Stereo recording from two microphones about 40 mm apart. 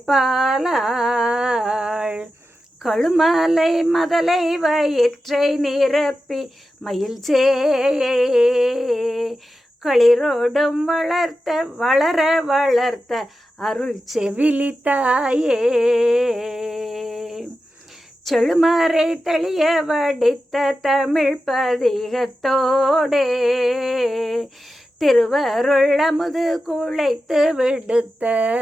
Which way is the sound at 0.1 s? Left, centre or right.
Centre.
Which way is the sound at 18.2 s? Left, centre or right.
Centre.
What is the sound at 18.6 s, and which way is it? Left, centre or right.
A child's voice, centre.